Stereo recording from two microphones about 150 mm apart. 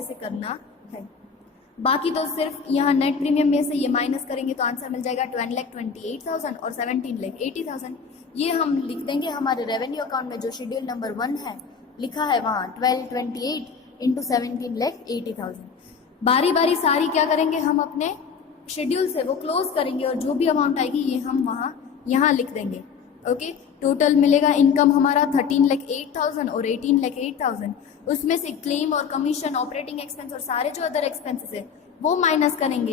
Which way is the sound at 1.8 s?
40° left (ahead or behind).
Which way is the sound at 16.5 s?
45° left (ahead or behind).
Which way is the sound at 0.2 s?
40° left (ahead or behind).